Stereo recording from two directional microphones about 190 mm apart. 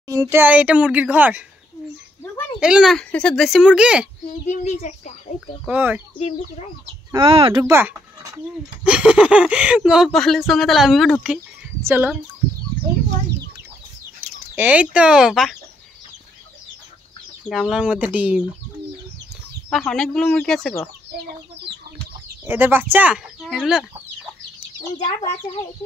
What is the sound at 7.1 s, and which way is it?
Speech, 25° right (ahead or behind).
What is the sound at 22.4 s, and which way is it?
Speech, 10° right (ahead or behind).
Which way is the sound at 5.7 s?
5° right (ahead or behind).